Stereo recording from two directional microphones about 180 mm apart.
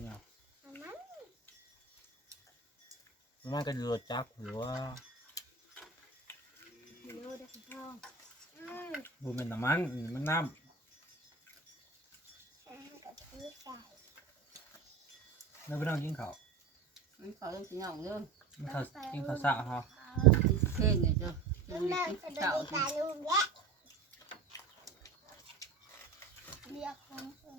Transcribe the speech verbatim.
มันก็ดูจักหรือว่าบูเป็นน้ำมันมันน้ำแล้วไปนั่งกินข้าวกินข้าวต้องกินอย่างเดิมกินข้าวกินข้าวสะฮะเส้นเนี่ยจ้ะกินข้าวเรียกคน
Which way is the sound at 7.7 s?
10° left (ahead or behind).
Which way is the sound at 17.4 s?
20° right (ahead or behind).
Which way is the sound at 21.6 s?
15° right (ahead or behind).